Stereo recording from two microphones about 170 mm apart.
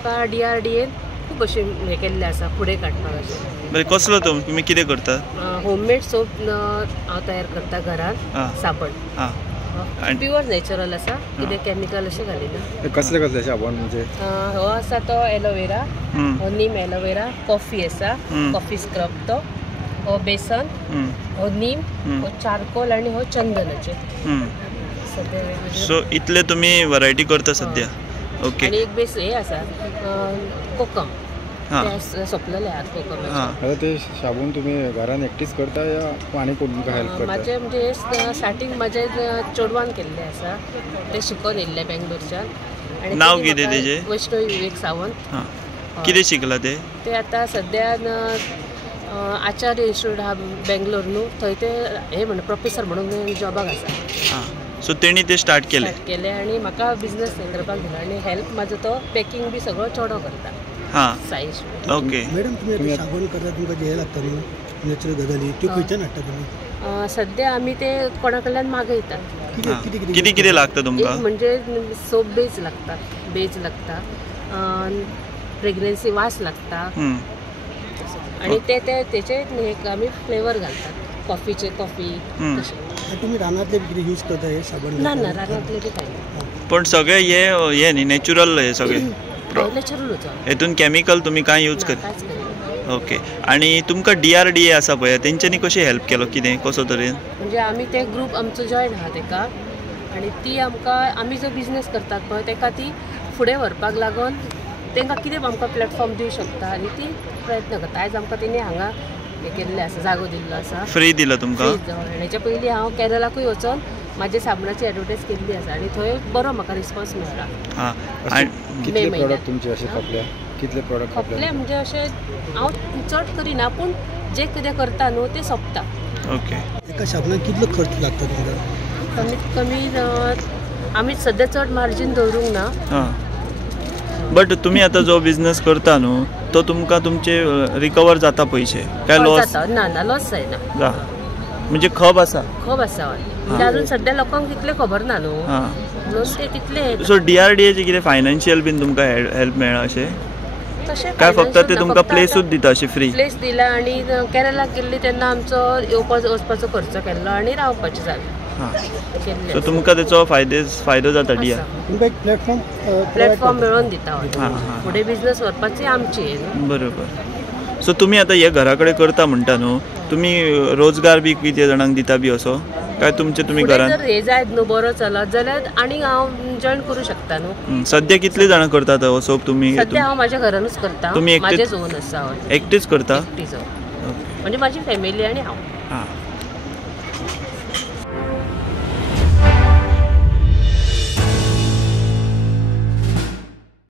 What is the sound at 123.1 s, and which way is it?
Speech, 30° left (ahead or behind).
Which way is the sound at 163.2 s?
15° right (ahead or behind).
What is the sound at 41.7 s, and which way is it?
Speech, 5° left (ahead or behind).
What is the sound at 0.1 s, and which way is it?
Speech, 20° left (ahead or behind).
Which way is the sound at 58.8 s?
30° left (ahead or behind).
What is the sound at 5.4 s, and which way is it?
Speech, 20° left (ahead or behind).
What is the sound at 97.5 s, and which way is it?
Speech, 20° left (ahead or behind).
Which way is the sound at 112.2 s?
20° left (ahead or behind).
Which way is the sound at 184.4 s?
5° right (ahead or behind).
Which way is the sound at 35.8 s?
25° left (ahead or behind).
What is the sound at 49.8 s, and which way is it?
Speech, 30° left (ahead or behind).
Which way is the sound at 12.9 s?
10° left (ahead or behind).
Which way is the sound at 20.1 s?
5° right (ahead or behind).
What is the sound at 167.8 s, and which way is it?
Speech, 10° left (ahead or behind).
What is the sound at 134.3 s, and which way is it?
Speech, centre (ahead or behind).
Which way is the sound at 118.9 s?
25° left (ahead or behind).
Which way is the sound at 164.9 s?
10° right (ahead or behind).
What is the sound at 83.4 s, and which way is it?
Speech, 45° right (ahead or behind).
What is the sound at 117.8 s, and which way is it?
Speech, 5° left (ahead or behind).